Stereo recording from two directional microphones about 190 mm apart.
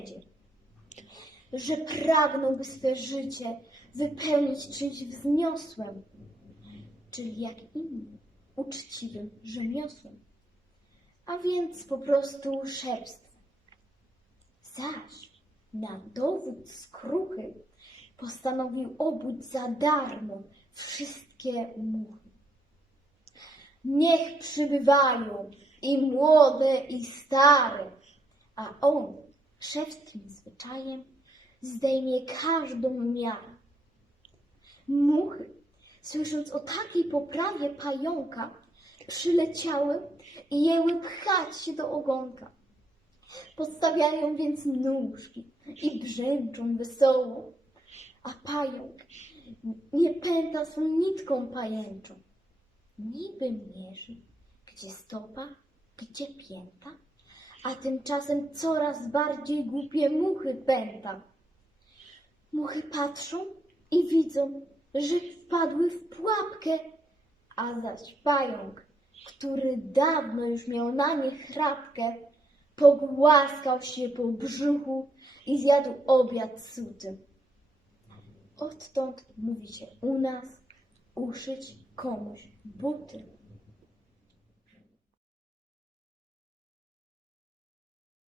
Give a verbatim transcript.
że pragnąłby swe życie wypełnić czymś wzniosłym, czyli jak inni, uczciwym rzemiosłem, a więc po prostu szewstwem. Zaś na dowód skruchy postanowił obuć za darmo wszystkie muchy. Niech przybywają i młode, i stare, a on szewskim zwyczajem zdejmie każdą miarę. Muchy, słysząc o takiej poprawie pająka, przyleciały i jęły pchać się do ogonka. Podstawiają więc nóżki i brzęczą wesoło, a pająk nie pęta swą nitką pajęczą. Niby mierzy, gdzie stopa, gdzie pięta, a tymczasem coraz bardziej głupie muchy pęta. Muchy patrzą i widzą, że wpadły w pułapkę, a zaś pająk, który dawno już miał na nie chrapkę, pogłaskał się po brzuchu i zjadł obiad suty. Odtąd mówi się u nas uszyć komuś buty.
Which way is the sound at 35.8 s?
20° left (ahead or behind).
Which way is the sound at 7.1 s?
20° left (ahead or behind).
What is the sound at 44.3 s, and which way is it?
A woman's voice, 20° left (ahead or behind).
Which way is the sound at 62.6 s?
20° left (ahead or behind).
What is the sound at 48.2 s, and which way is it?
A woman's voice, 20° left (ahead or behind).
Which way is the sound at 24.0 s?
20° left (ahead or behind).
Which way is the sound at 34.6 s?
20° left (ahead or behind).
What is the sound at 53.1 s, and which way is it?
A woman's voice, 20° left (ahead or behind).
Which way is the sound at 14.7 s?
20° left (ahead or behind).